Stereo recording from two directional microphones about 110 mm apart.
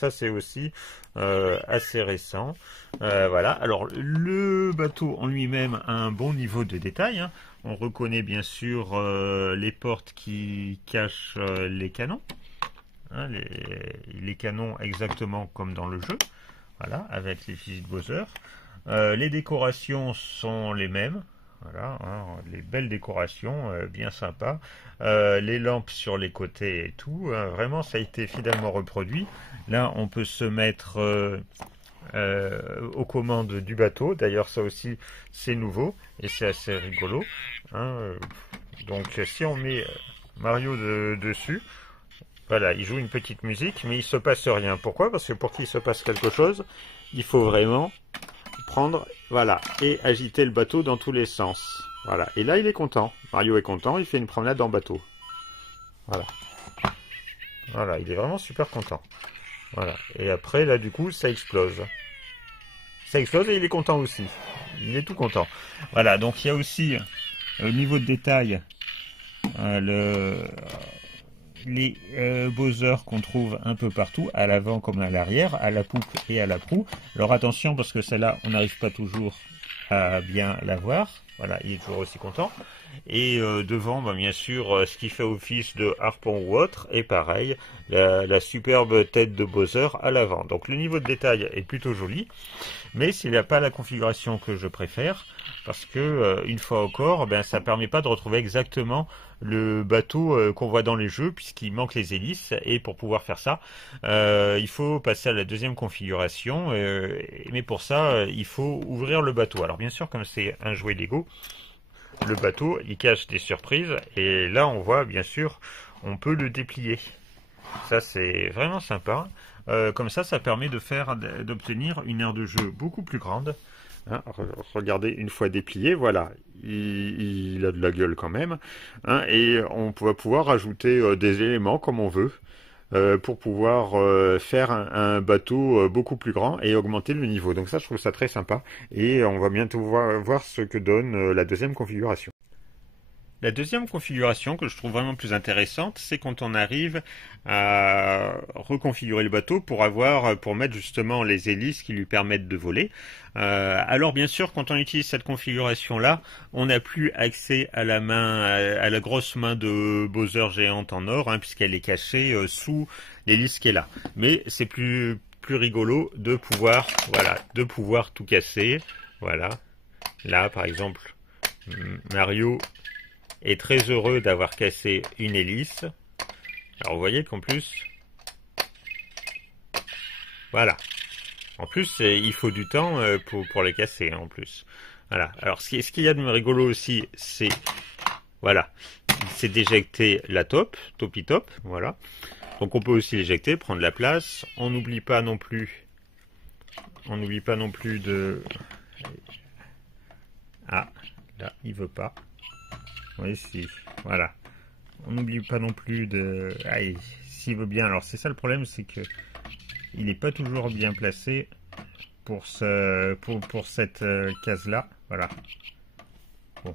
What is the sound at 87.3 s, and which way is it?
Speech, 40° left (ahead or behind).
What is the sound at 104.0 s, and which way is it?
Speech, centre (ahead or behind).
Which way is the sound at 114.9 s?
20° left (ahead or behind).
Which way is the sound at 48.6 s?
30° left (ahead or behind).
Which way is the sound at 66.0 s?
Centre (ahead or behind).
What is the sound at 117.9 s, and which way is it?
Speech, 25° left (ahead or behind).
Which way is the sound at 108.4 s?
Centre (ahead or behind).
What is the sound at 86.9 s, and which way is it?
Speech, 25° left (ahead or behind).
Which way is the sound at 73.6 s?
45° right (ahead or behind).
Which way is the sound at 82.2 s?
10° right (ahead or behind).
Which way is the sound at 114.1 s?
Centre (ahead or behind).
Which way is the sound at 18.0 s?
20° right (ahead or behind).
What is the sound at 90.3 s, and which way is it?
Speech, 30° left (ahead or behind).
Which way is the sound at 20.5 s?
Centre (ahead or behind).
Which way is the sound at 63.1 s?
20° left (ahead or behind).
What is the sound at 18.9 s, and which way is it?
Speech, 35° right (ahead or behind).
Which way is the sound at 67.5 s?
30° right (ahead or behind).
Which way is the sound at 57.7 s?
30° left (ahead or behind).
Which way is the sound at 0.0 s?
30° left (ahead or behind).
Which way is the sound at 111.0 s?
20° left (ahead or behind).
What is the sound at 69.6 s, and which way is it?
Speech, 30° right (ahead or behind).